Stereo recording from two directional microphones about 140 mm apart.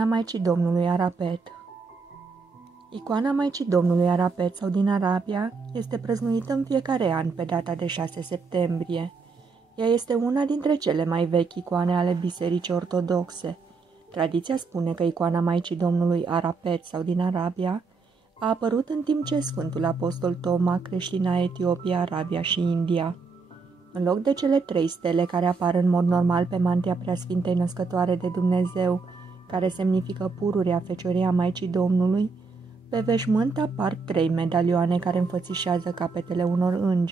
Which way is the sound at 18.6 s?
30° right (ahead or behind).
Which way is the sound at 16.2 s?
35° right (ahead or behind).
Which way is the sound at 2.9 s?
30° right (ahead or behind).